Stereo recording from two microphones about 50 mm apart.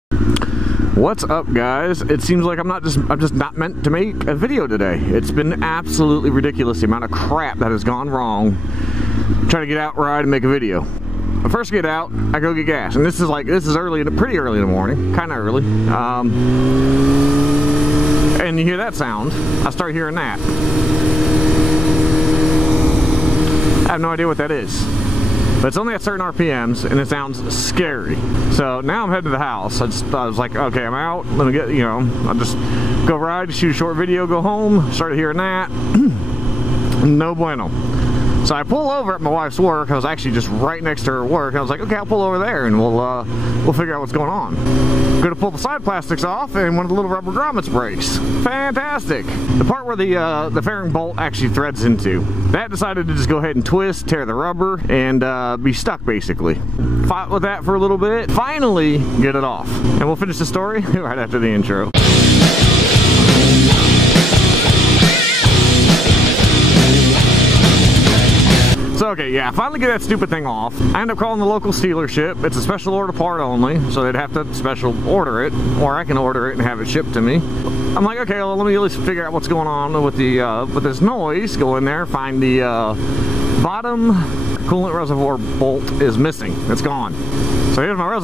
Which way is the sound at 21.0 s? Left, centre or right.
Centre.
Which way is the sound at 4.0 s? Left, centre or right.
Centre.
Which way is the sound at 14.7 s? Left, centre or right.
Left.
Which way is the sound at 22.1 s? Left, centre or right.
Centre.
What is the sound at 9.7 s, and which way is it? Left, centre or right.
Speech, centre.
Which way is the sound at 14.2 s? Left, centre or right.
Centre.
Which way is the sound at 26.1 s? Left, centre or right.
Centre.